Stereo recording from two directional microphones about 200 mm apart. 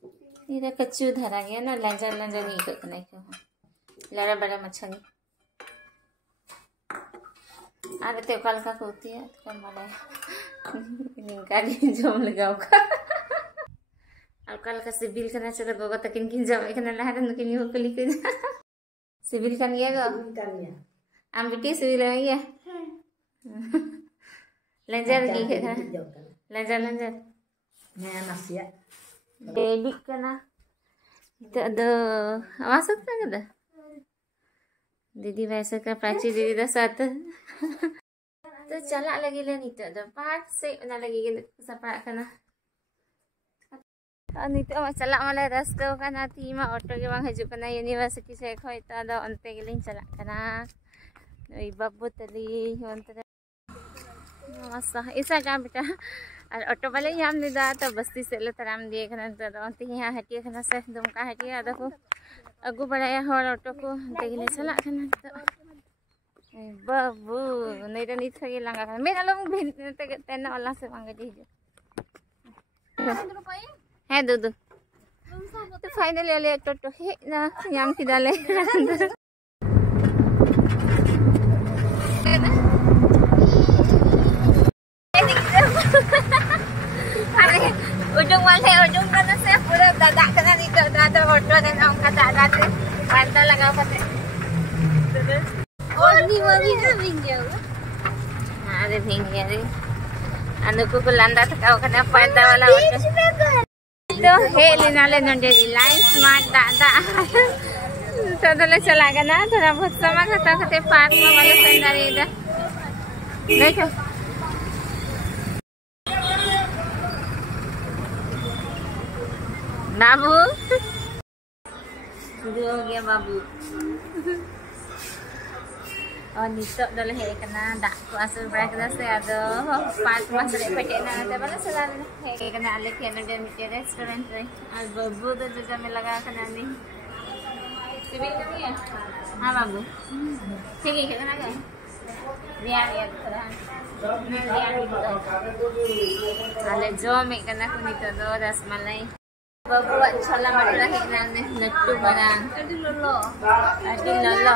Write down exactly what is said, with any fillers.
नीरा कच्चू धरा गया ना, लंजर लंजर नहीं करना क्यों लड़ा बड़ा मच्छर आरे ते कल का होती है तो माले निकाली जम लगाओ का और कल का सिबिल करना चला बाबा तक किन जम इकना लहर न किन हो कली के CIBIL kan ya go am biti sibil ya lanjar ki ke lanjar lanjar na masya baby kana itu ada masuk tak ada didi वैसे का प्राची दीदी दा साथ तो चला लगी ले नीते दा पार्ट से ना लगी के सपा kana नीते मा चला माले रास्ता kana तीमा ऑटो के बang हजू kana यूनिवर्सिटी से खोय ता दा अंते के लिन चला kana ओइ बाबू तली अंते मस्त ऐसा काम बेटा और ऑटो वाले हम ने दा तो बस्ती से ले तराम दिए kana दा अंते यहां हटिए kana से दुमका हटिए देखो अगु बड़ाया हर ऑटो को अंते के ले चला kana तो बाबू नहीं तो नहीं थके लंगा kana मेरा लोग ते तेना वाला से मांगे दी है दो दो तो फाइनली ले टोटो हे ना yang tidak le ujung wale ujung kana saya pura dadak kana itu ada foto dan orang kata ada pantai lagi apa sih oh ni mami na vinga ada vinga रे अनुको को लंदा थकाओ kana pantai wala तो हे लेना ले नंदे line smart दादा तो दले चला गना थोड़ा बहुत समय खता खते पार्क में वाले संदारी इधर देखो बाबू शुरू हो गया बाबू और नीचे दले हे कना dak को asal berada से ada पार्क में से पेटेना ते वाला चला हे कना अलग कैनेडा में रेस्टोरेंट है और बाबू तो जगह में लगा कना नहीं सिविल नहीं है हां बाबू ठीक है कना क्या रिया रिया थोड़ा रिया रिया जो में कना को नीचे दो रसमलाई बाबू अच्छा लगा रहा है ना नट्टू बना अड़ी लोलो अड़ी लोलो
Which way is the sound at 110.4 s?
Centre (ahead or behind).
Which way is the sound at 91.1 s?
20° left (ahead or behind).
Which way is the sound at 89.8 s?
20° left (ahead or behind).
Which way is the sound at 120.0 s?
10° left (ahead or behind).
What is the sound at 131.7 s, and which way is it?
A woman's voice, 15° right (ahead or behind).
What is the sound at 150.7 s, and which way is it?
A woman's voice, centre (ahead or behind).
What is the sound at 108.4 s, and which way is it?
Speech, 5° left (ahead or behind).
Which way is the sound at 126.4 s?
Centre (ahead or behind).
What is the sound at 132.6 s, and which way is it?
A woman's voice, 15° right (ahead or behind).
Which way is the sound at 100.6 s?
5° right (ahead or behind).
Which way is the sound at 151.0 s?
20° right (ahead or behind).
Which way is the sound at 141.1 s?
20° right (ahead or behind).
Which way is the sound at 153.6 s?
Centre (ahead or behind).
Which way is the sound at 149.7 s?
15° right (ahead or behind).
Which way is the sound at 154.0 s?
20° right (ahead or behind).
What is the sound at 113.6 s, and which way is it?
Speech, 10° left (ahead or behind).